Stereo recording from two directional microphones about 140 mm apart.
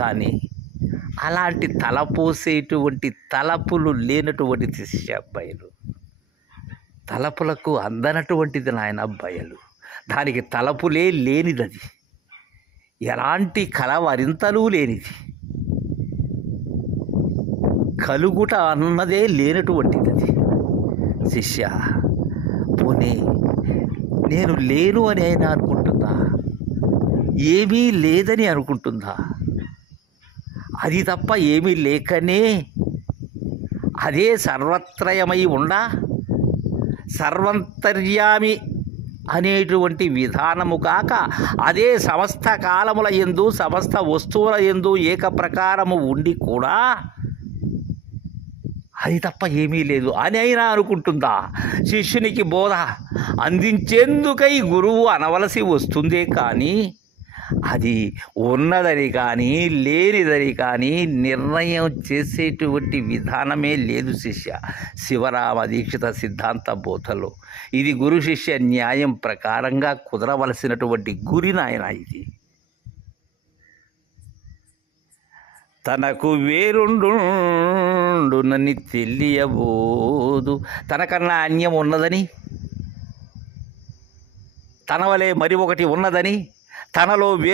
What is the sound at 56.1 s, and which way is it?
Speech, 35° right (ahead or behind).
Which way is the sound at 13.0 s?
15° right (ahead or behind).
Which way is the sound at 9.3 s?
5° right (ahead or behind).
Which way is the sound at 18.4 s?
35° right (ahead or behind).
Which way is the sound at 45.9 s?
45° right (ahead or behind).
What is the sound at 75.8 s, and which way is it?
Speech, 40° right (ahead or behind).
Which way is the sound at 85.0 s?
40° right (ahead or behind).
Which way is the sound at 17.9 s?
25° right (ahead or behind).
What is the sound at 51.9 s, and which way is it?
Speech, 35° right (ahead or behind).